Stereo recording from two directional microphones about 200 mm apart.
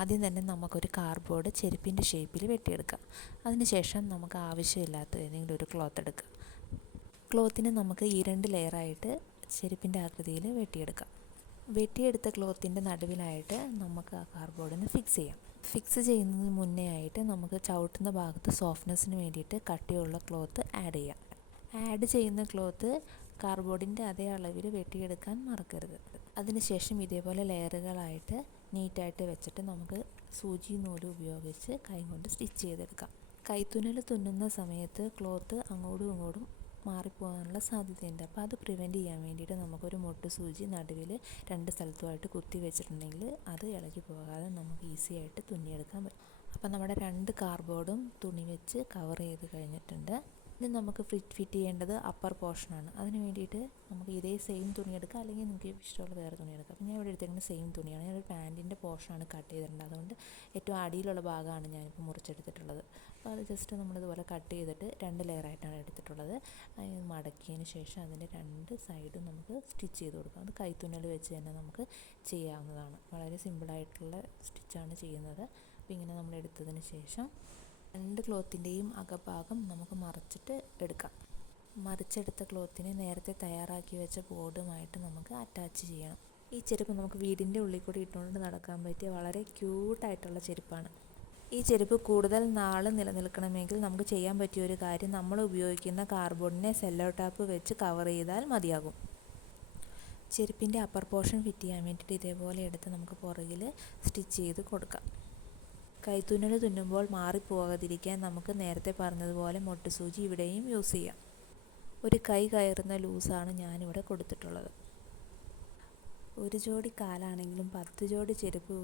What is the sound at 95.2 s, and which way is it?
Speech, 45° left (ahead or behind).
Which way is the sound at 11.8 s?
80° left.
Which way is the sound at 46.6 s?
45° left (ahead or behind).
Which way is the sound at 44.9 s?
45° left (ahead or behind).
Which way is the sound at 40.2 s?
40° left (ahead or behind).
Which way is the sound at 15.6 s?
50° left (ahead or behind).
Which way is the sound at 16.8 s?
65° left (ahead or behind).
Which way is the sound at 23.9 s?
45° left (ahead or behind).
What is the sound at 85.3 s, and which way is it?
A woman's voice, 45° left (ahead or behind).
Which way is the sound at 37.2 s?
40° left (ahead or behind).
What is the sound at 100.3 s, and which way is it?
Speech, 45° left (ahead or behind).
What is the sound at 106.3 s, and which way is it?
Speech, 40° left (ahead or behind).